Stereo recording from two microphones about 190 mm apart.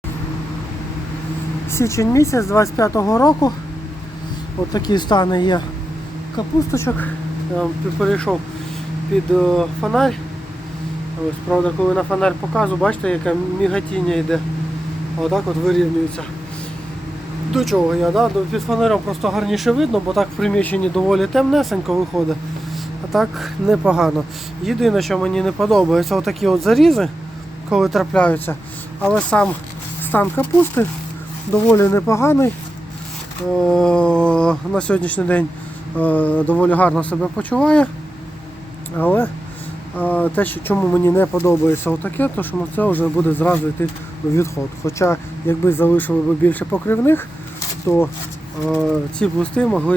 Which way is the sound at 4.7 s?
20° left (ahead or behind).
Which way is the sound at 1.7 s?
15° left (ahead or behind).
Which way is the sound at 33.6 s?
Centre (ahead or behind).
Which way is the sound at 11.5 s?
5° left (ahead or behind).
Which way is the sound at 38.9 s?
10° left (ahead or behind).